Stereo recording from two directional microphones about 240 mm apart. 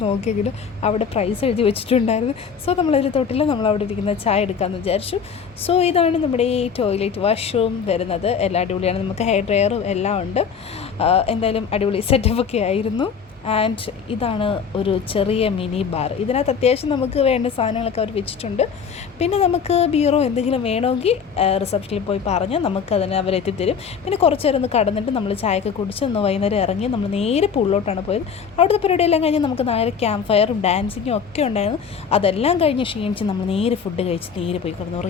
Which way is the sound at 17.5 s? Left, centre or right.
Left.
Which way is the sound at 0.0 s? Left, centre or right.
Left.